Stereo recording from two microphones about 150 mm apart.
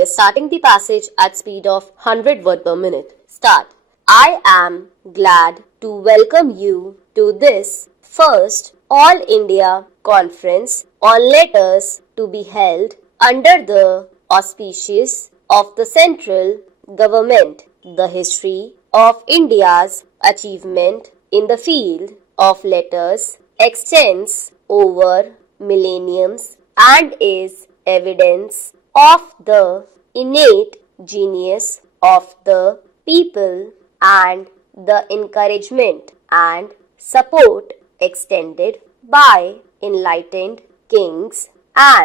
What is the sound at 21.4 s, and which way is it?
A woman's voice, 15° right (ahead or behind).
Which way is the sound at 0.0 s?
15° right (ahead or behind).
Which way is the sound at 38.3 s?
15° right (ahead or behind).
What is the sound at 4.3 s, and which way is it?
A woman's voice, 15° right (ahead or behind).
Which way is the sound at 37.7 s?
15° right (ahead or behind).